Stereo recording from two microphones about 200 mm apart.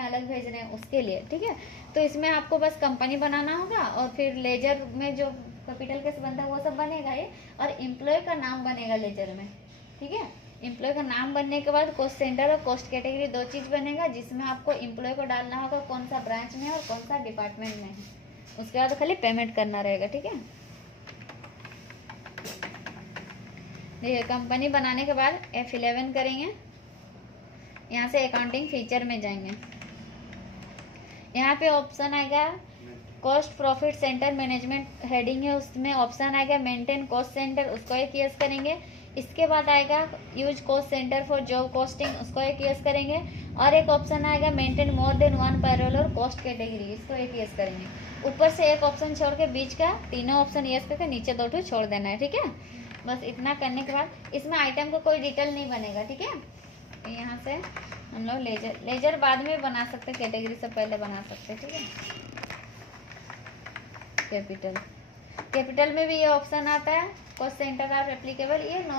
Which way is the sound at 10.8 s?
40° left (ahead or behind).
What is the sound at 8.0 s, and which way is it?
A woman's voice, 50° left (ahead or behind).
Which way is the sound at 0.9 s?
50° left (ahead or behind).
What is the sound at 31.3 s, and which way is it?
A woman's voice, 40° left (ahead or behind).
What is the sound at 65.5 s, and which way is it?
A woman's voice, 35° left (ahead or behind).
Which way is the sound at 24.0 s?
40° left (ahead or behind).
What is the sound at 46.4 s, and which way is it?
A woman's voice, 45° left (ahead or behind).